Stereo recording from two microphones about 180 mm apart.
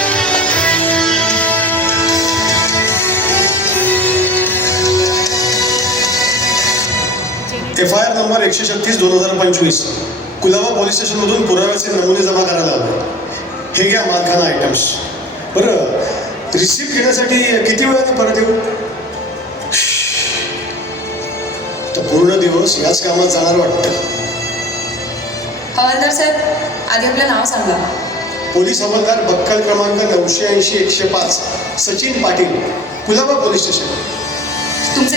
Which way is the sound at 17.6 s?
15° left (ahead or behind).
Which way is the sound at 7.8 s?
15° left (ahead or behind).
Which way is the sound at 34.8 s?
20° left (ahead or behind).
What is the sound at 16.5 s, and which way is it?
A man's voice, 15° left (ahead or behind).